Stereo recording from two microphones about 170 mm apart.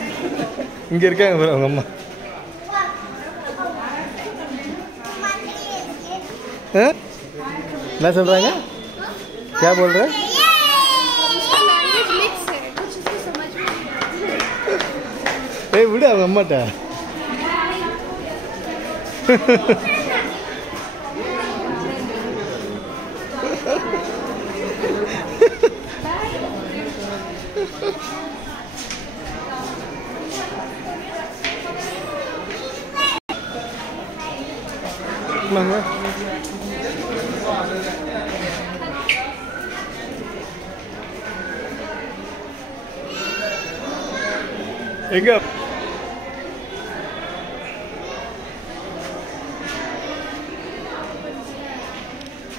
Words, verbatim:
இங்கே இருக்காங்க பாரு அவங்க அம்மா. என்ன சொல்கிறாங்க? क्या बोल रहे? ए விடு அவங்க அம்மாட்ட. வாங்க. எங்க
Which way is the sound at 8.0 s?
10° right (ahead or behind).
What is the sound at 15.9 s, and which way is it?
Speech, 20° right (ahead or behind).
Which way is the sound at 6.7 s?
5° right (ahead or behind).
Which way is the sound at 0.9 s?
10° left (ahead or behind).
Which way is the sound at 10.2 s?
35° left (ahead or behind).